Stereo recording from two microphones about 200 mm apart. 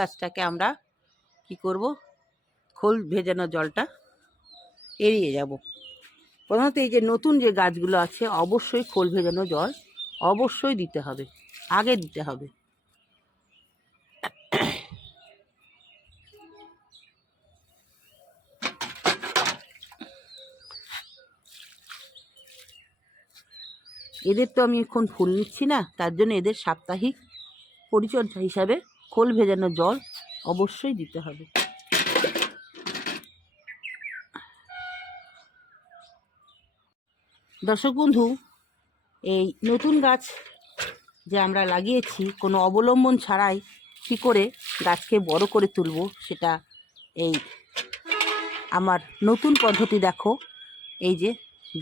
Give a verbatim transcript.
গাছটাকে আমরা কি করব, খোল ভেজানো জলটা এড়িয়ে যাব। প্রধানত এই যে নতুন যে গাছগুলো আছে অবশ্যই খোল ভেজানো জল অবশ্যই দিতে হবে, আগে দিতে হবে। এদের তো আমি এখন ফুল নিচ্ছি না, তার জন্য এদের সাপ্তাহিক পরিচর্যা হিসাবে খোল ভেজানো জল অবশ্যই দিতে হবে। দর্শক বন্ধু, এই নতুন গাছ যে আমরা লাগিয়েছি কোনো অবলম্বন ছাড়াই কী করে গাছকে বড় করে তুলব, সেটা এই আমার নতুন পদ্ধতি দেখো। এই যে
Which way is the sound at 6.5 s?
15° left (ahead or behind).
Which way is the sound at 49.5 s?
25° left (ahead or behind).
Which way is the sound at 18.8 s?
10° right (ahead or behind).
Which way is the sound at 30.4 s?
35° left (ahead or behind).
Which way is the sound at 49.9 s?
10° left (ahead or behind).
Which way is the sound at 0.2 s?
Centre (ahead or behind).